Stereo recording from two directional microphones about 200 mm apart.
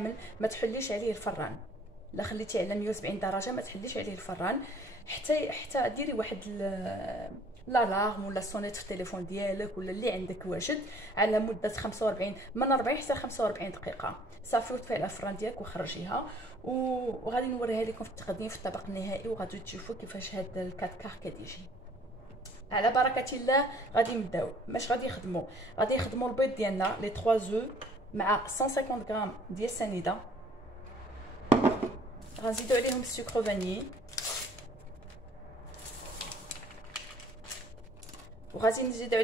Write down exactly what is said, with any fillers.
ما تحليش عليه الفران، لا خليتيه على مية وسبعين درجه ما تحليش عليه الفران حتى حتى ديري واحد لالارم ولا سونيت في التليفون ديالك ولا اللي عندك واجد على مده خمسة وأربعين من أربعين حتى خمسة وأربعين دقيقه صافي، وطفي على الفران ديالك وخرجيها. وغادي نوريها لكم في التقديم في الطبق النهائي وغادي تشوفوا كيفاش هاد الكات كار كتجي. على بركه الله غادي نبداو. باش غادي نخدموا غادي نخدموا البيض ديالنا لي ثلاثة زو مع مية وخمسين غرام ديال السنيده، غنزيدو عليهم السكر فاني، وغادي نزيدو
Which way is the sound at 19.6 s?
10° left (ahead or behind).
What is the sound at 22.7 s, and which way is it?
Speech, 20° left (ahead or behind).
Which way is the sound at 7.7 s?
15° left (ahead or behind).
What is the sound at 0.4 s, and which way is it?
A woman's voice, 15° left (ahead or behind).